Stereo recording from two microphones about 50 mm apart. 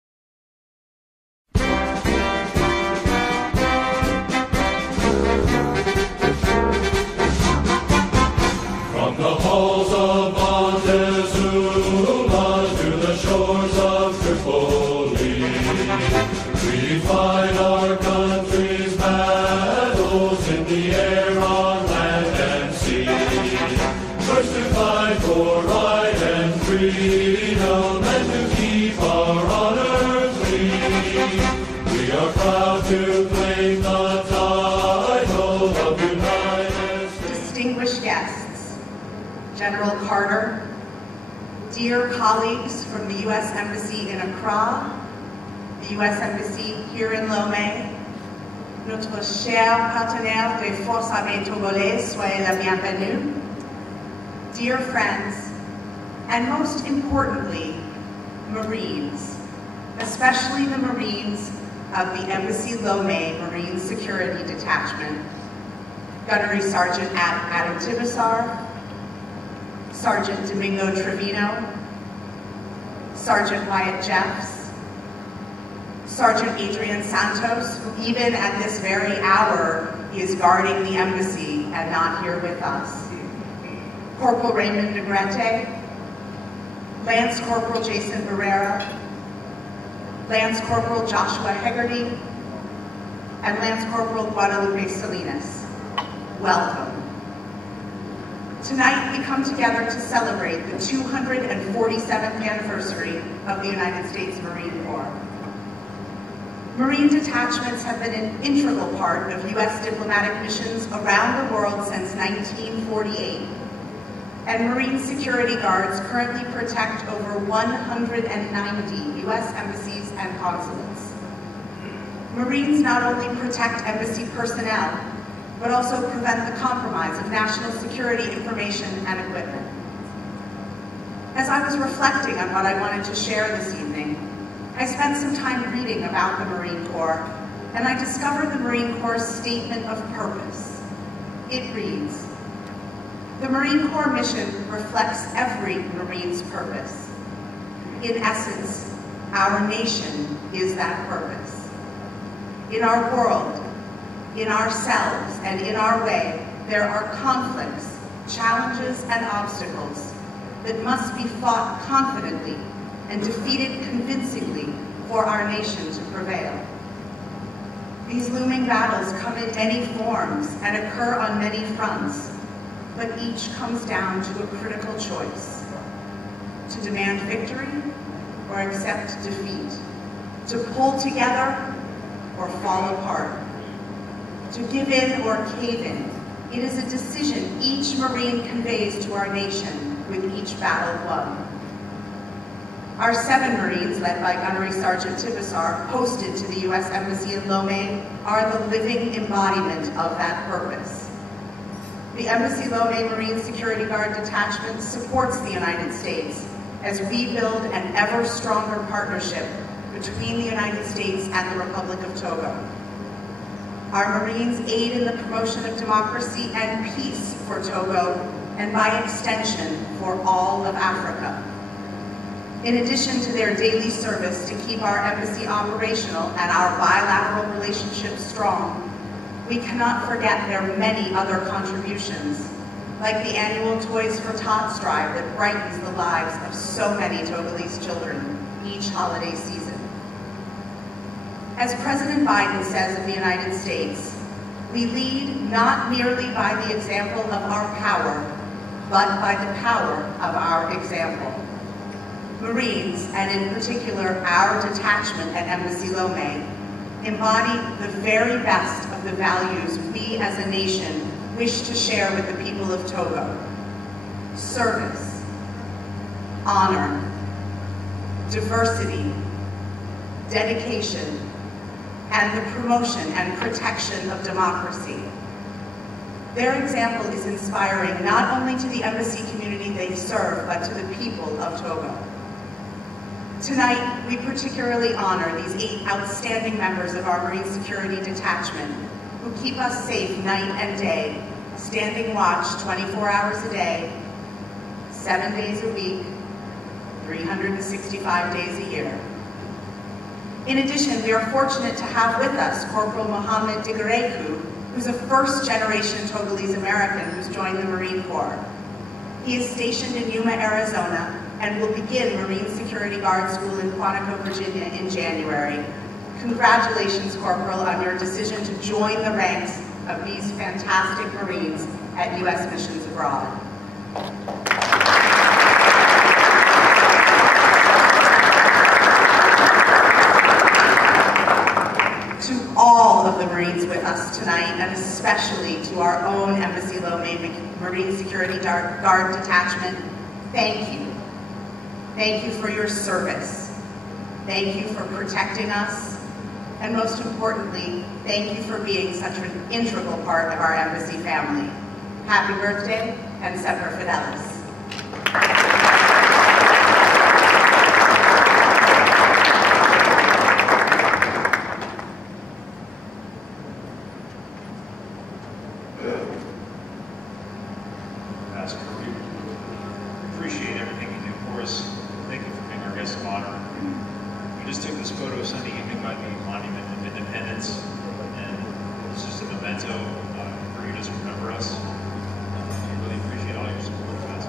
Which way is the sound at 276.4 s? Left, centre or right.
Centre.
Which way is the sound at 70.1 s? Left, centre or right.
Centre.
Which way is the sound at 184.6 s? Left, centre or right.
Centre.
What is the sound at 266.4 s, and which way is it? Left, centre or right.
A woman's voice, centre.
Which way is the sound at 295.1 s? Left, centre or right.
Centre.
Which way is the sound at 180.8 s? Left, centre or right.
Centre.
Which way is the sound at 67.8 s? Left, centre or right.
Centre.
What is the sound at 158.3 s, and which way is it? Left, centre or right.
A woman's voice, centre.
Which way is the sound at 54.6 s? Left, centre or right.
Centre.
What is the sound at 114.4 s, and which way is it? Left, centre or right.
A woman's voice, centre.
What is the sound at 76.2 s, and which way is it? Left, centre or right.
A woman's voice, centre.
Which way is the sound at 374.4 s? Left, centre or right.
Centre.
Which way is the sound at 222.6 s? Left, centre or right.
Centre.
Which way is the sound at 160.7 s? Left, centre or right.
Centre.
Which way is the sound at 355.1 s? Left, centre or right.
Right.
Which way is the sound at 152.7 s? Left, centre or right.
Centre.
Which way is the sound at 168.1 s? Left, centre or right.
Centre.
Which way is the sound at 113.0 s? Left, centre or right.
Centre.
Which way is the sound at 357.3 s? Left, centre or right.
Right.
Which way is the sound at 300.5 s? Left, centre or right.
Centre.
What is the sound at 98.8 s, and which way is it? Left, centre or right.
A woman's voice, centre.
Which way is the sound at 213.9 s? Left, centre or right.
Centre.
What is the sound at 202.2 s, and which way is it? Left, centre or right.
A man's voice, centre.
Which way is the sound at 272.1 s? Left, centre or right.
Centre.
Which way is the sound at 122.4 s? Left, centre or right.
Centre.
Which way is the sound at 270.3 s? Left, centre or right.
Centre.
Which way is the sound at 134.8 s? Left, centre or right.
Centre.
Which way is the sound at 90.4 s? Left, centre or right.
Centre.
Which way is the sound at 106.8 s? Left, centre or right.
Centre.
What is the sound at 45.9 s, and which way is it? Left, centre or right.
A woman's voice, centre.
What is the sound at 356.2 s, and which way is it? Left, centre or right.
Applause, centre.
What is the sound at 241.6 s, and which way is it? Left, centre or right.
A woman's voice, centre.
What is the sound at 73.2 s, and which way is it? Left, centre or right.
A woman's voice, centre.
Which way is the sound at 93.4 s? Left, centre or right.
Centre.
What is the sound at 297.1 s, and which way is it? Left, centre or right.
A woman's voice, centre.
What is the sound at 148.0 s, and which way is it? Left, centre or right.
A woman's voice, centre.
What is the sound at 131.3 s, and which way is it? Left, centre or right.
A woman's voice, centre.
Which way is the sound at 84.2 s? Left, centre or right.
Centre.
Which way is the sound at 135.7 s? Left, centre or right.
Centre.